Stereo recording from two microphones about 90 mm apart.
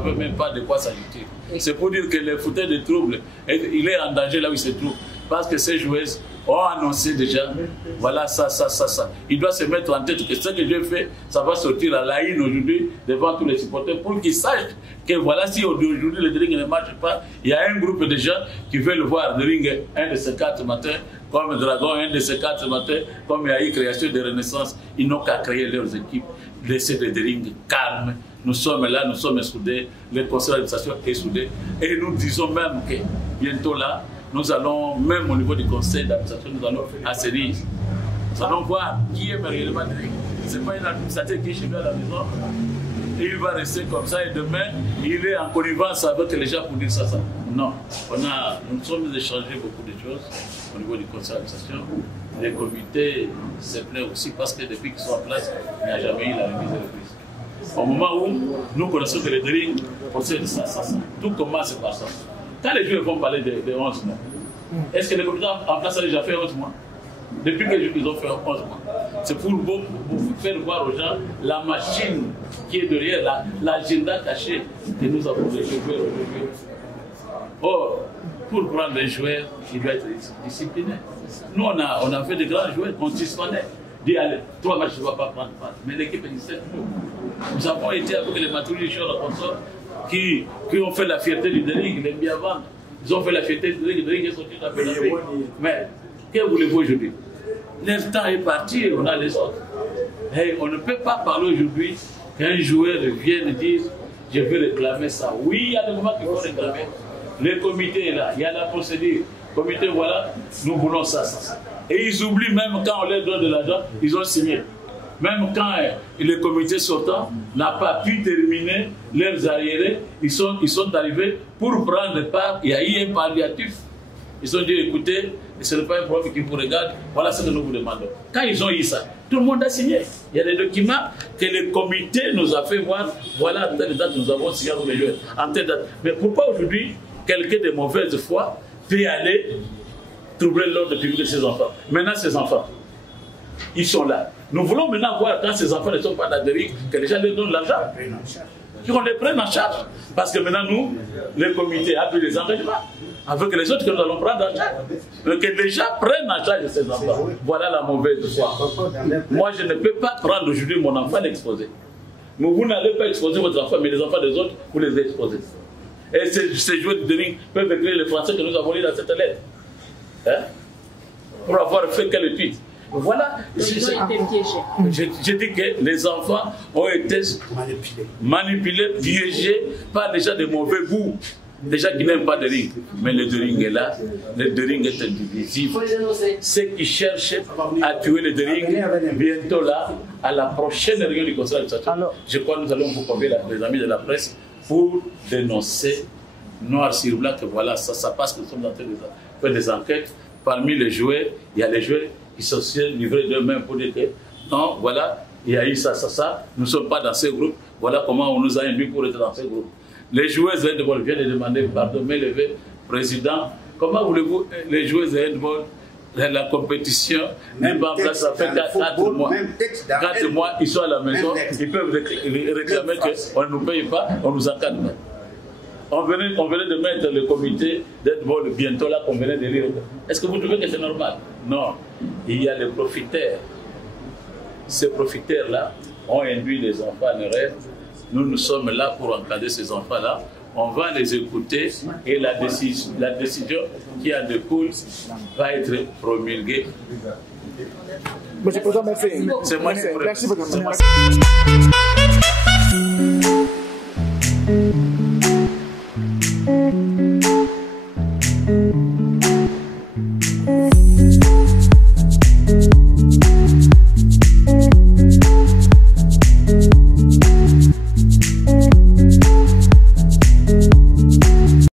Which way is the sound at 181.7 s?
Centre (ahead or behind).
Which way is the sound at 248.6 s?
5° right (ahead or behind).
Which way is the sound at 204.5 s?
Centre (ahead or behind).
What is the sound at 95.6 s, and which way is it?
A man's voice, 5° right (ahead or behind).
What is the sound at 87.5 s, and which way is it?
A man's voice, 5° right (ahead or behind).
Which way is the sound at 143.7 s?
5° right (ahead or behind).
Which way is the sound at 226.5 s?
10° right (ahead or behind).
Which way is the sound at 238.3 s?
5° right (ahead or behind).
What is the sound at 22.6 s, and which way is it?
A man's voice, 5° right (ahead or behind).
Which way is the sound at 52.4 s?
10° right (ahead or behind).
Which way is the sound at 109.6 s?
10° right (ahead or behind).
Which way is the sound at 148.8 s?
5° right (ahead or behind).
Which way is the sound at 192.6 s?
15° right (ahead or behind).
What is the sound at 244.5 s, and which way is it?
A man's voice, centre (ahead or behind).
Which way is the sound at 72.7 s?
10° right (ahead or behind).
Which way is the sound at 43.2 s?
5° right (ahead or behind).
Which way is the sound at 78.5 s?
Centre (ahead or behind).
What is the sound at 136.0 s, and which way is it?
A man's voice, 5° right (ahead or behind).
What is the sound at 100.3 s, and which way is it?
A man's voice, 5° right (ahead or behind).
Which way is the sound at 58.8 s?
5° right (ahead or behind).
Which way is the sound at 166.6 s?
Centre (ahead or behind).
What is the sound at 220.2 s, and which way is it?
A man's voice, 5° right (ahead or behind).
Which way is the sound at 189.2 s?
10° right (ahead or behind).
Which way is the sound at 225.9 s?
10° right (ahead or behind).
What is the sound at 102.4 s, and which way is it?
A man's voice, 5° right (ahead or behind).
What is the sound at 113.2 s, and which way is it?
A man's voice, 5° right (ahead or behind).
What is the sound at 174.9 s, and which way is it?
A man's voice, centre (ahead or behind).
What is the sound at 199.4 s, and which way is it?
A man's voice, 5° right (ahead or behind).